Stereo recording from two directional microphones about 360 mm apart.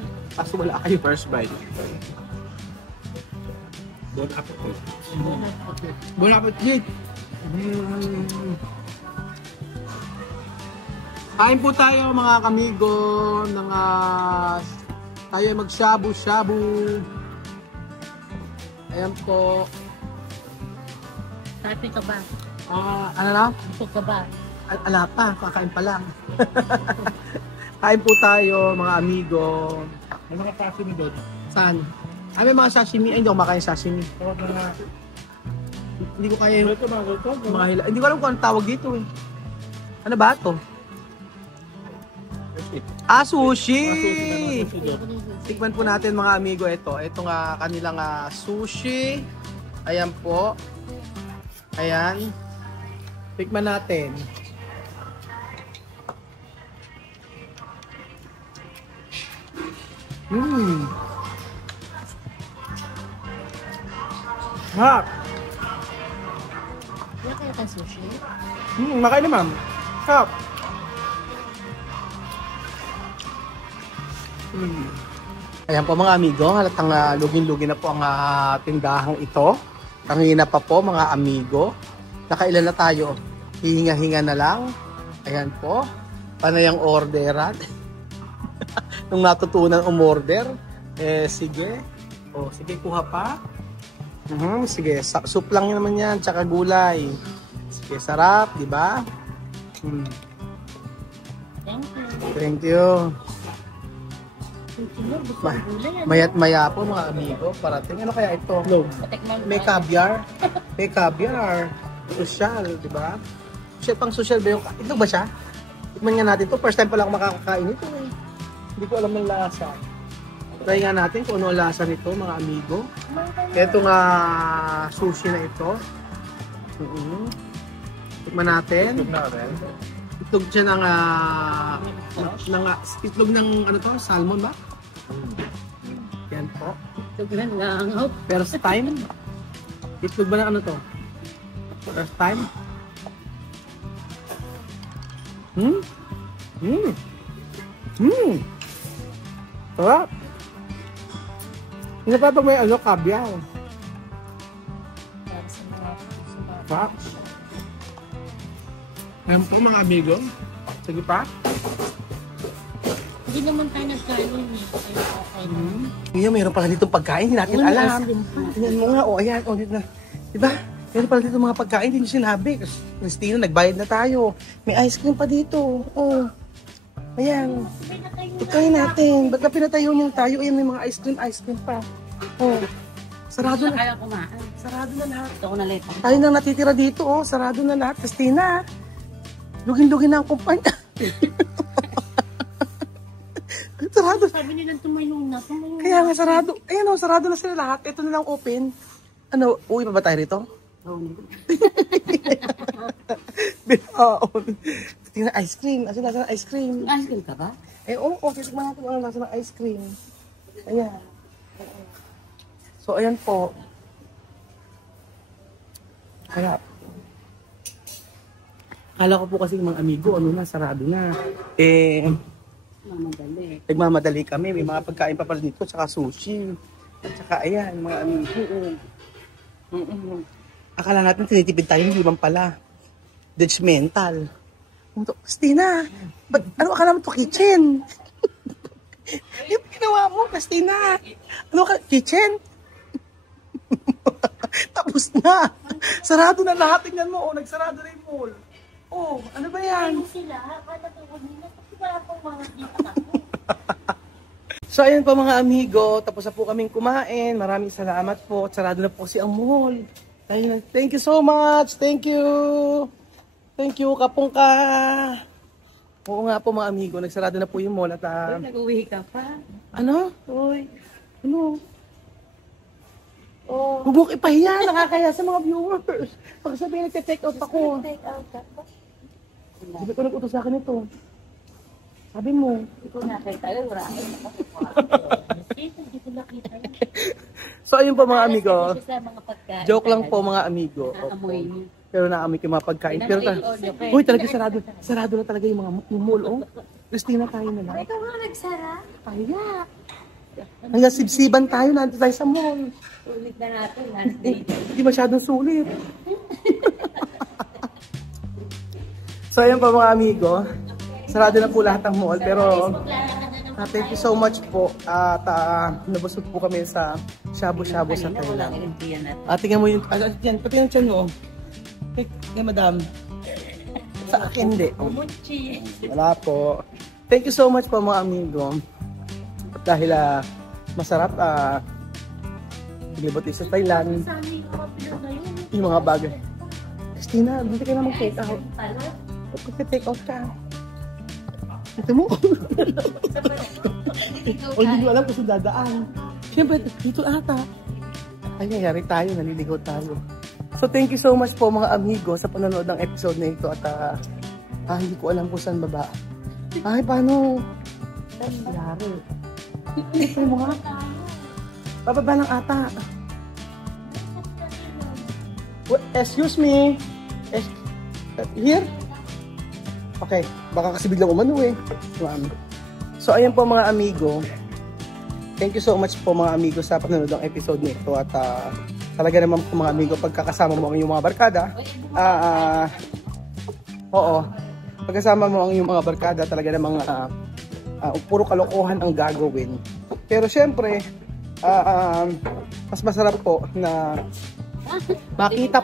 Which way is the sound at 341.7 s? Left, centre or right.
Centre.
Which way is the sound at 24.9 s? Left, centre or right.
Centre.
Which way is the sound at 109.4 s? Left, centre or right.
Centre.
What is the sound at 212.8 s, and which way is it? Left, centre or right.
Speech, centre.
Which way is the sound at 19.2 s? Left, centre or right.
Left.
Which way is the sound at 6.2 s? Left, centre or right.
Left.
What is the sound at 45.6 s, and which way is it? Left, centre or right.
Speech, centre.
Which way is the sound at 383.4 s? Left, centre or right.
Centre.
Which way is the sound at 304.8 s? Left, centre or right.
Centre.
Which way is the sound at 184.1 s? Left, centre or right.
Centre.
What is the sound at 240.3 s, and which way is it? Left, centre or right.
Speech, centre.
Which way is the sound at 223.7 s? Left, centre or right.
Centre.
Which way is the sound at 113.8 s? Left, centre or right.
Centre.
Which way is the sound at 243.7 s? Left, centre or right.
Centre.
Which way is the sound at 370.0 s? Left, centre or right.
Centre.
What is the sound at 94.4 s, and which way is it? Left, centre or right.
Speech, centre.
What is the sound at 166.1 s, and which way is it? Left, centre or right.
Speech, centre.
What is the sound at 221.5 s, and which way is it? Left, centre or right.
Speech, right.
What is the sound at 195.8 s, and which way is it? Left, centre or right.
A woman's voice, centre.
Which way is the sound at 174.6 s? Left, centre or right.
Centre.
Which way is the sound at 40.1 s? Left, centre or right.
Centre.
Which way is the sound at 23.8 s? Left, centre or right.
Right.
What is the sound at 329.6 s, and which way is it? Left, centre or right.
Speech, centre.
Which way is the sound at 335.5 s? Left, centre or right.
Centre.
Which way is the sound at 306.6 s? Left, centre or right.
Centre.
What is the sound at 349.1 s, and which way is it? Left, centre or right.
Speech, centre.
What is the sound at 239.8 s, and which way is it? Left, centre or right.
Speech, centre.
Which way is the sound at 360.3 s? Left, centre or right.
Centre.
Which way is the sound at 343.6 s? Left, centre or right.
Centre.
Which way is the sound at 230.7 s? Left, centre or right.
Right.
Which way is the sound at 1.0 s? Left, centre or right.
Right.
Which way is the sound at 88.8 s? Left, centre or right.
Centre.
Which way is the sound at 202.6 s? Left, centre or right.
Centre.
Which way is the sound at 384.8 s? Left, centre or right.
Centre.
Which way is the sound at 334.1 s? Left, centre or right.
Centre.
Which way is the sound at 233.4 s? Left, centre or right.
Right.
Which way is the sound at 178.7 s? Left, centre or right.
Centre.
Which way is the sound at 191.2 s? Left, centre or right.
Centre.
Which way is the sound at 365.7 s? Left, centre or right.
Centre.